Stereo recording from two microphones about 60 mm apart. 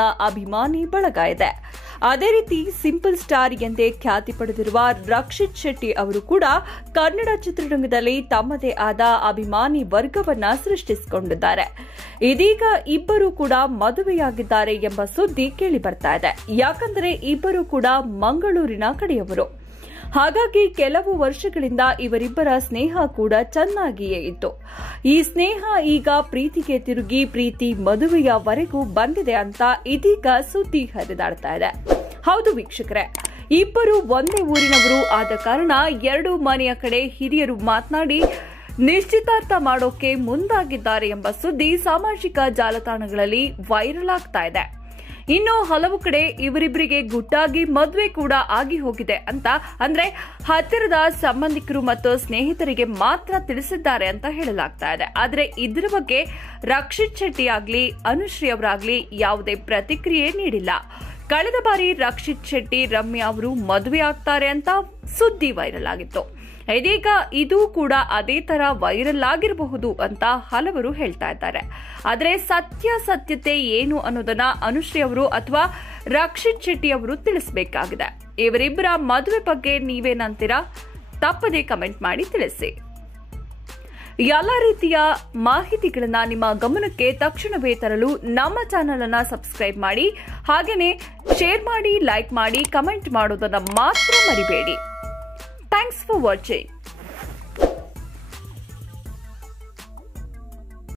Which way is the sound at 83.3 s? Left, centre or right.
Centre.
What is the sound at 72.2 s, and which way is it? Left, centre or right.
A woman's voice, centre.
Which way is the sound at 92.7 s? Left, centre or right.
Right.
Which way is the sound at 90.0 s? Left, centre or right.
Right.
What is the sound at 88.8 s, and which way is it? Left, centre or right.
Speech, right.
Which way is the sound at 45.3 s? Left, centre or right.
Right.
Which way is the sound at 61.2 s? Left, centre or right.
Centre.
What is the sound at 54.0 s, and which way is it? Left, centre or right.
A woman's voice, centre.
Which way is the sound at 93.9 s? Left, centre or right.
Centre.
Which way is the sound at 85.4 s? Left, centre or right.
Centre.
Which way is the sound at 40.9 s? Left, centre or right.
Centre.